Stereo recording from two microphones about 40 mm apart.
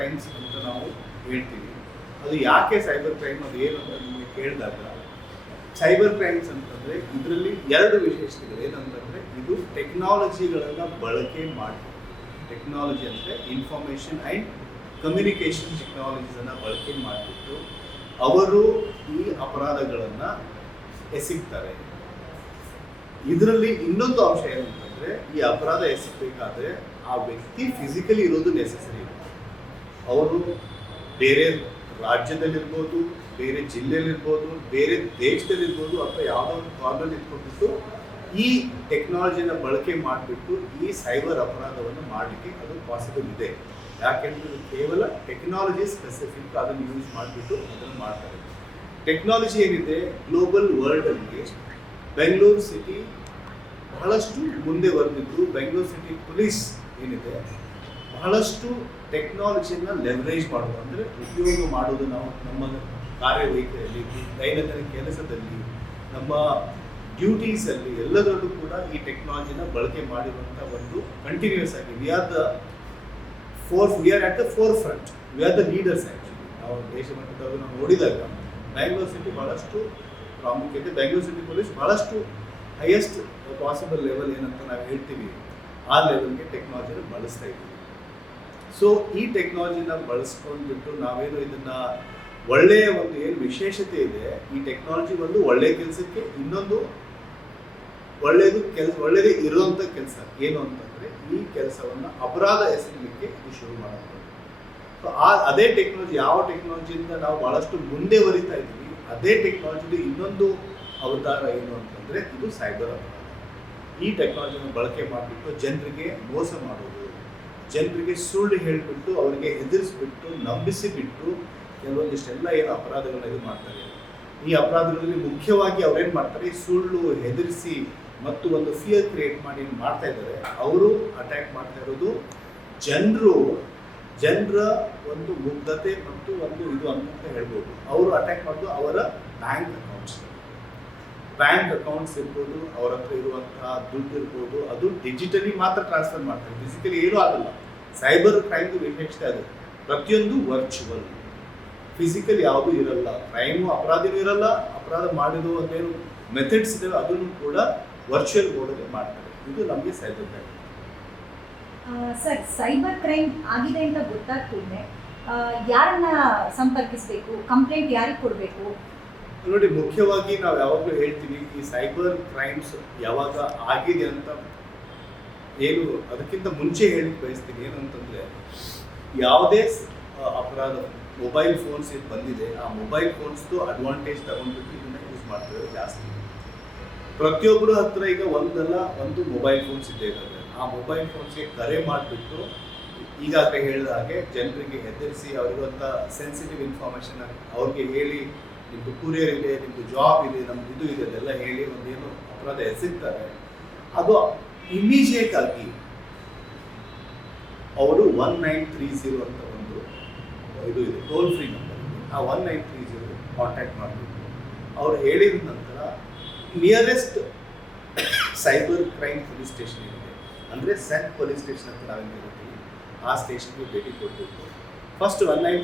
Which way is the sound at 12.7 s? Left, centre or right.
Centre.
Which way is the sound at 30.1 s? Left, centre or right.
Centre.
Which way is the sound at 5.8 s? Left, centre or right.
Centre.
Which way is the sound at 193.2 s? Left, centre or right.
Centre.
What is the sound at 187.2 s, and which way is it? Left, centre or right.
A man's voice, centre.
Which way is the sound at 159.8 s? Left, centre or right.
Centre.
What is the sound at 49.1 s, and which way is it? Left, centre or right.
A man's voice, centre.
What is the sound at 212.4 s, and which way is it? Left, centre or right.
Speech, centre.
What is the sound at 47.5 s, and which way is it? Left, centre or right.
Speech, centre.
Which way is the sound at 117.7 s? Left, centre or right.
Centre.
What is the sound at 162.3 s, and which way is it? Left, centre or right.
A woman's voice, centre.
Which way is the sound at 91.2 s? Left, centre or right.
Centre.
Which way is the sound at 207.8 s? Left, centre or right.
Centre.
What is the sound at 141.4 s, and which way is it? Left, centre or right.
A man's voice, centre.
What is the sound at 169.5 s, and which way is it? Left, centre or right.
A man's voice, centre.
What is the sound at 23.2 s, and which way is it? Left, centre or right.
A man's voice, centre.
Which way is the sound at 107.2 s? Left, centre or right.
Centre.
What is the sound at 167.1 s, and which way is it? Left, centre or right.
A woman's voice, centre.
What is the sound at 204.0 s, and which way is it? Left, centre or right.
Speech, centre.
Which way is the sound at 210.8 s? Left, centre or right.
Centre.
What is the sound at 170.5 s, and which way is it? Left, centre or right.
A woman's voice, centre.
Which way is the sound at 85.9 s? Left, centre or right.
Centre.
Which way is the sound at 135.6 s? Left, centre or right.
Centre.